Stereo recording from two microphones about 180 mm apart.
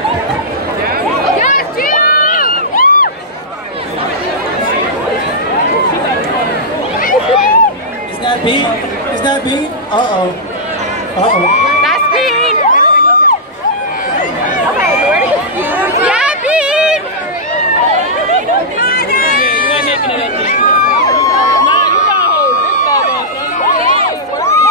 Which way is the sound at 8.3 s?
25° left (ahead or behind).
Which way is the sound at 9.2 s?
25° left (ahead or behind).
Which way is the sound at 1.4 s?
50° left (ahead or behind).